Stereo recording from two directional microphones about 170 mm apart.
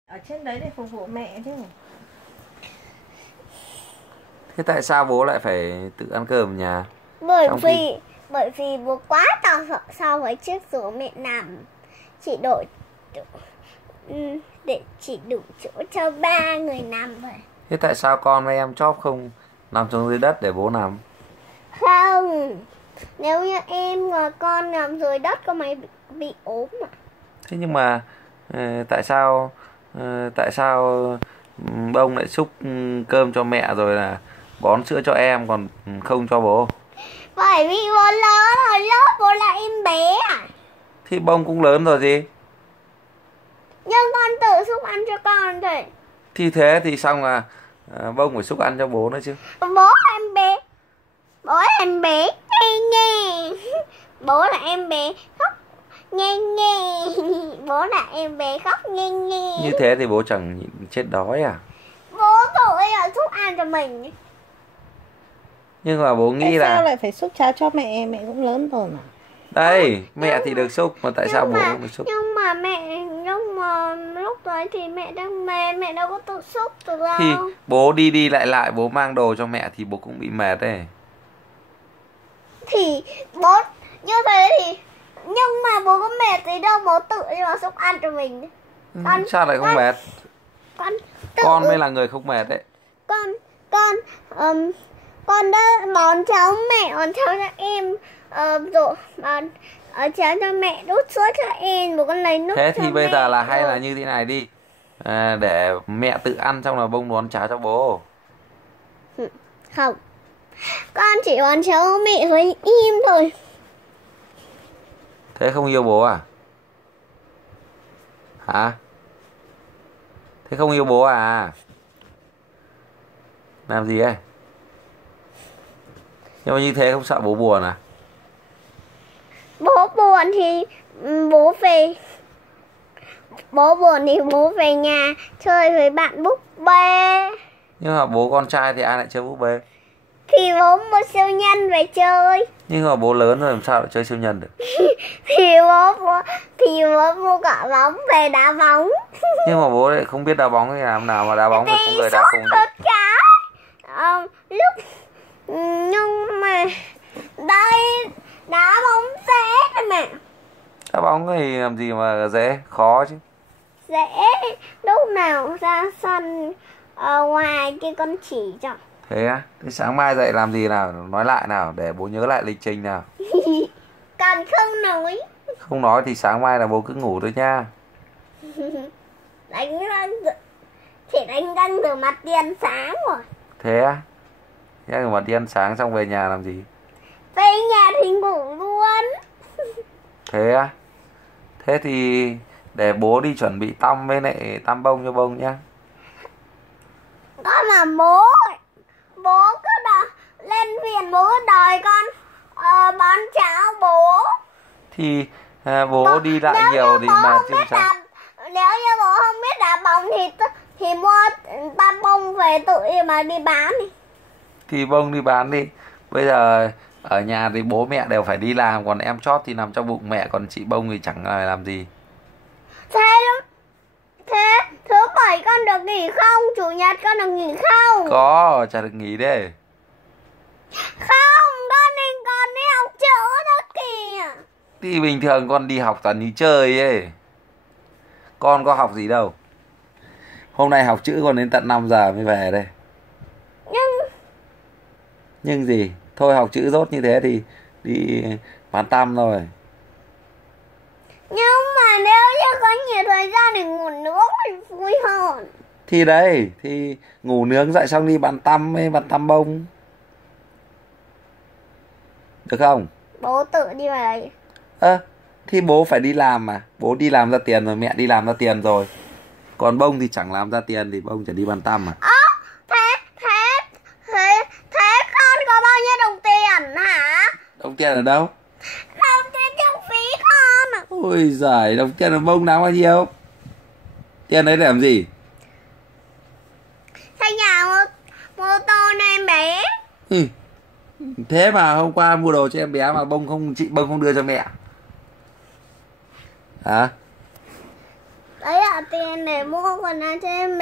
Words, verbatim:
Ở trên đấy để phục vụ mẹ chứ. Thế tại sao bố lại phải tự ăn cơm ở nhà? Bởi Trong vì khi... bởi vì bố quá to so với trước rồi, mẹ làm chỉ đổi để chỉ đủ chỗ cho ba người nằm vậy. Thế tại sao con với em chóp không nằm xuống dưới đất để bố nằm? Không, nếu như em và con nằm dưới đất có mày bị, bị ốm mà. Thế nhưng mà tại sao tại sao ông lại xúc cơm cho mẹ rồi là bón sữa cho em còn không cho bố? Bởi vì bố lớn rồi, lớp bố là em bé à? Thì bông cũng lớn rồi gì? Nhưng con tự xúc ăn cho con thôi. Thì thế thì xong là à, bông phải xúc ăn cho bố nữa chứ. Bố là em bé. Bố là em bé nghe nghe. Bố là em bé khóc nghe nghe. Bố là em bé khóc nghe nghe. Như thế thì bố chẳng chết đói à? Bố tự là xúc ăn cho mình. Nhưng mà bố nghĩ tại là sao lại phải xúc cháo cho mẹ? Mẹ cũng lớn rồi mà. Đây, à, mẹ thì được xúc mà tại sao bố không được xúc? Nhưng mà mẹ lúc mà lúc đấy thì mẹ đang mệt, mẹ đâu có tự xúc được đâu. Thì bố đi đi lại lại, bố mang đồ cho mẹ thì bố cũng bị mệt đấy. Thì bố như thế thì nhưng mà bố có mệt gì đâu, bố tự đi mà xúc ăn cho mình. Con, sao lại không con, mệt? Con tự, con mới là người không mệt đấy. Con con um, con đã bón cháu mẹ, bón cháu cho em. Ờ, rồi bón cháu cho mẹ, đút sữa cho em, một con lấy nước. Thế thì bây giờ là hay rồi. Là như thế này đi, à, để mẹ tự ăn xong là bông bón cháo cho bố. Không, con chỉ bón cháu mẹ với em thôi. Thế không yêu bố à? Hả? Thế không yêu bố à? Làm gì ấy? Nhưng mà như thế không sợ bố buồn à? Bố buồn thì bố về Bố buồn thì bố về nhà chơi với bạn búp bê. Nhưng mà bố con trai thì ai lại chơi búp bê? Thì bố mua siêu nhân về chơi. Nhưng mà bố lớn rồi làm sao lại chơi siêu nhân được? Thì bố mua Thì bố mua quả bóng về đá bóng. Nhưng mà bố lại không biết đá bóng thì làm nào mà đá bóng thì cũng người đá cùng chứ. À, lúc nhưng mà đây đá bóng dễ thôi mà. Đá bóng thì làm gì mà dễ, khó chứ. Sẽ lúc nào ra sân ở ngoài kia con chỉ cho. Thế á? Thế sáng mai dậy làm gì nào? Nói lại nào để bố nhớ lại lịch trình nào. Còn không nói. Không nói thì sáng mai là bố cứ ngủ thôi nha. Đánh răng, chỉ đánh răng rửa mặt đi ăn sáng rồi. Thế á? Thế rửa mặt đi ăn sáng xong về nhà làm gì? Về nhà thì ngủ luôn. Thế á? Thế thì để bố đi chuẩn bị tăm với lại tăm bông cho bông nhá. Con là bố. Bố cứ đòi, lên viện bố đòi con uh, bón cháo bố. Thì uh, bố, bố đi lại nhiều thì mà chứ sao? Nếu như bố không biết đá bóng thì thì mua tăm bông về tự mà đi bán đi. Thì bông đi bán đi. Bây giờ ở nhà thì bố mẹ đều phải đi làm, còn em chót thì nằm trong bụng mẹ, còn chị bông thì chẳng phải làm gì. Thế thế thứ bảy con được nghỉ không? Chủ nhật con được nghỉ không? Có, chả được nghỉ đấy. Không, con nên con đi học chữ đó kìa. Thì bình thường con đi học toàn đi chơi ấy. Con có học gì đâu. Hôm nay học chữ còn đến tận năm giờ mới về đây. Nhưng Nhưng gì? Thôi học chữ dốt như thế thì đi bán tăm rồi. Nhưng mà nếu như có nhiều thời gian để ngủ nướng thì vui hơn. Thì đấy, thì ngủ nướng dậy xong đi bán tăm với bán tăm bông. Được không? Bố tự đi vào đấy. Ơ, à, thì bố phải đi làm mà. Bố đi làm ra tiền rồi, mẹ đi làm ra tiền rồi. Còn bông thì chẳng làm ra tiền thì bông chỉ đi bán tăm mà. Ơ, à, thế, thế, thế, thế con có bao nhiêu đồng tiền hả? Đồng tiền ở đâu? Đồng tiền trong phí con. Ôi giời, đồng tiền ở bông đáng bao nhiêu? Tiền đấy để làm gì? Xây nhà một mô tô cho em bé. Ừ. Thế mà hôm qua mua đồ cho em bé mà bông không chị bông không đưa cho mẹ hả? Đấy là tiền để mua quần áo cho em bé.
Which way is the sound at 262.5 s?
15° right (ahead or behind).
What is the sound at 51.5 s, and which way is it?
A child's voice, 5° right (ahead or behind).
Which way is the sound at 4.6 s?
15° right (ahead or behind).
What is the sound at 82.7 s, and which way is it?
A child's voice, 15° right (ahead or behind).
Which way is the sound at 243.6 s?
15° right (ahead or behind).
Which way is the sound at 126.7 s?
15° right (ahead or behind).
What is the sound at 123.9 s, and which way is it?
A child's voice, 15° right (ahead or behind).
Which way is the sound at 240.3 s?
15° right (ahead or behind).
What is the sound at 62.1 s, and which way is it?
A child's voice, 15° right (ahead or behind).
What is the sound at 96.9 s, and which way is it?
A child's voice, 5° right (ahead or behind).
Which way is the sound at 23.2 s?
20° right (ahead or behind).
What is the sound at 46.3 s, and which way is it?
Speech, 5° left (ahead or behind).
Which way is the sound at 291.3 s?
30° right (ahead or behind).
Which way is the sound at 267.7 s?
15° right (ahead or behind).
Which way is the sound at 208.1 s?
15° right (ahead or behind).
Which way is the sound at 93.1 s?
25° right (ahead or behind).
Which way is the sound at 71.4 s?
5° right (ahead or behind).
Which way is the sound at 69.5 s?
5° left (ahead or behind).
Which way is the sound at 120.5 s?
20° right (ahead or behind).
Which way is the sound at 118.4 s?
20° right (ahead or behind).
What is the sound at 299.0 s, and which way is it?
Child singing, 15° right (ahead or behind).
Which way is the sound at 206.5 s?
15° right (ahead or behind).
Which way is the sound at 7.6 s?
20° right (ahead or behind).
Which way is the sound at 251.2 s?
15° right (ahead or behind).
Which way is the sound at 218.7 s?
20° right (ahead or behind).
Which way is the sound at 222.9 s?
10° right (ahead or behind).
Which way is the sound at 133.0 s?
10° right (ahead or behind).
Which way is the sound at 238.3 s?
5° left (ahead or behind).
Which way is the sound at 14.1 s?
5° right (ahead or behind).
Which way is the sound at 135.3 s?
5° right (ahead or behind).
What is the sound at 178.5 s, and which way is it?
Speech, 20° right (ahead or behind).